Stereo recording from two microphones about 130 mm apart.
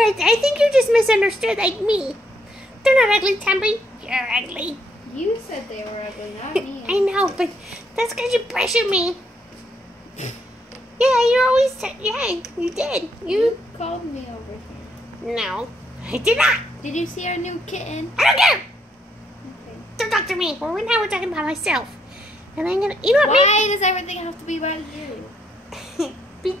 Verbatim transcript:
I think you just misunderstood, like me. They're not ugly, Tempe. You're ugly. You said they were ugly, not me. I know, but that's because you pressure me. Yeah, you're always... T yeah, you did. You... you called me over here. No, I did not. Did you see our new kitten? I don't care. Okay. Don't talk to me. Well, right now we're talking about myself. And I'm gonna... You know what? Why maybe... does everything have to be about you?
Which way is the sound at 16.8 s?
65° left (ahead or behind).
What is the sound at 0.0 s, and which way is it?
A woman's voice, centre (ahead or behind).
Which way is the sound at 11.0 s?
5° right (ahead or behind).